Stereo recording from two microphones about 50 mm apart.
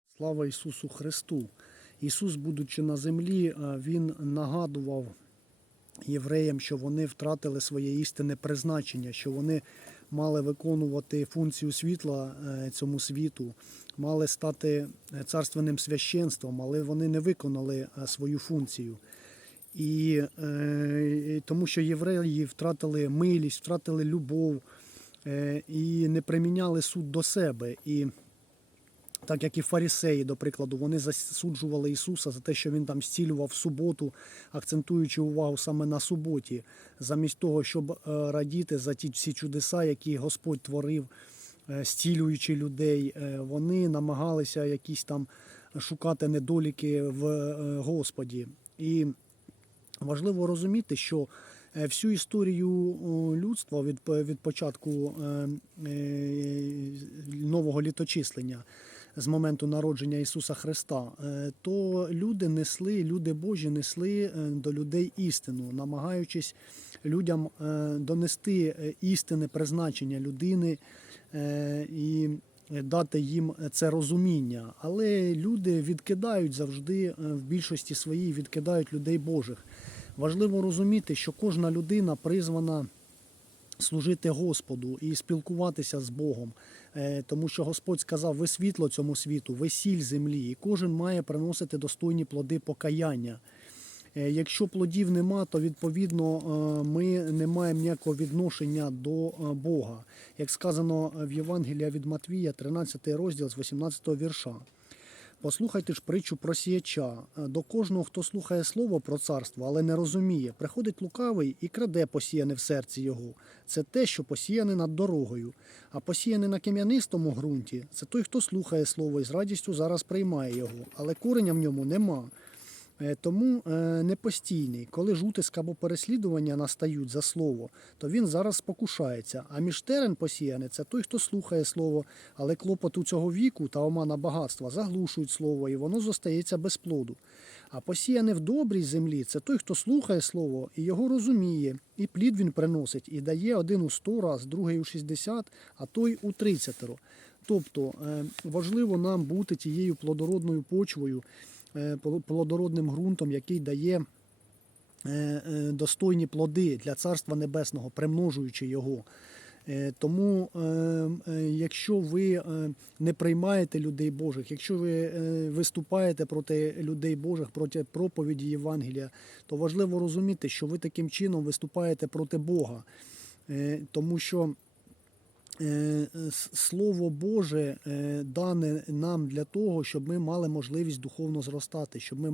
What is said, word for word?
Слава Ісусу Христу! Ісус, будучи на землі, Він нагадував євреям, що вони втратили своє істинне призначення, що вони мали виконувати функцію світла цьому світу, мали стати царственним священством, але вони не виконали свою функцію. І е, тому що євреї втратили милість, втратили любов е, і не приміняли суд до себе. І так як і фарисеї, до прикладу, вони засуджували Ісуса за те, що Він там зцілював суботу, акцентуючи увагу саме на суботі, замість того, щоб радіти за ті всі чудеса, які Господь творив, зцілюючи людей, вони намагалися якісь там шукати недоліки в Господі. І важливо розуміти, що всю історію людства від, від початку нового літочислення, з моменту народження Ісуса Христа, то люди несли, люди Божі несли до людей істину, намагаючись людям донести істинне призначення людини і дати їм це розуміння. Але люди відкидають завжди, в більшості своїй відкидають людей Божих. Важливо розуміти, що кожна людина призвана служити Господу і спілкуватися з Богом. Тому що Господь сказав: ви світло цьому світу, ви сіль землі. І кожен має приносити достойні плоди покаяння. Якщо плодів нема, то відповідно ми не маємо ніякого відношення до Бога. Як сказано в Євангелії від Матвія, тринадцятий розділ з вісімнадцятого вірша. Послухайте ж притчу про сіяча. До кожного, хто слухає слово про царство, але не розуміє, приходить лукавий і краде посіяне в серці його. Це те, що посіяне над дорогою. А посіяне на кам'янистому ґрунті – це той, хто слухає слово і з радістю зараз приймає його. Але кореня в ньому нема. Тому непостійний. Коли ж утиск або переслідування настають за слово, то він зараз спокушається. А між терен посіяне – це той, хто слухає слово, але клопоту цього віку та омана багатства заглушують слово, і воно зостається без плоду. А посіяне в добрій землі – це той, хто слухає слово і його розуміє, і плід він приносить, і дає один у сто раз, другий у шістдесят, а той у тридцятеро. Тобто важливо нам бути тією плодородною почвою, плодородним ґрунтом, який дає достойні плоди для Царства Небесного, примножуючи його. Тому, якщо ви не приймаєте людей Божих, якщо ви виступаєте проти людей Божих, проти проповіді Євангелія, то важливо розуміти, що ви таким чином виступаєте проти Бога. Тому що Слово Боже дане нам для того, щоб ми мали можливість духовно зростати, щоб ми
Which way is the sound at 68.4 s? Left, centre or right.
Left.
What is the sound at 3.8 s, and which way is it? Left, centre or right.
Speech, left.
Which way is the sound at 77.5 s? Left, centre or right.
Left.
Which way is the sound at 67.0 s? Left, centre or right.
Left.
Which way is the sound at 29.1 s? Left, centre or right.
Left.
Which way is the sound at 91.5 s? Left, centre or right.
Left.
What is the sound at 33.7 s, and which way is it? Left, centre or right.
Speech, left.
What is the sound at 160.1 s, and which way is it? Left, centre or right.
Speech, left.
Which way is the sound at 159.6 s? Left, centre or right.
Centre.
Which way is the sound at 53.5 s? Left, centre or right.
Left.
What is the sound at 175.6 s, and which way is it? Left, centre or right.
Speech, centre.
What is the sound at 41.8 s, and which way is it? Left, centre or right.
Speech, left.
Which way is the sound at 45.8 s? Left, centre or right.
Left.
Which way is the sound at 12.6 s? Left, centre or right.
Left.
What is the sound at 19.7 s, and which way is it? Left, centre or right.
Mantra, left.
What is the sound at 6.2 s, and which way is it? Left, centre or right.
Speech, left.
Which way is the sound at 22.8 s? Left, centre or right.
Left.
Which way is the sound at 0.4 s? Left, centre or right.
Left.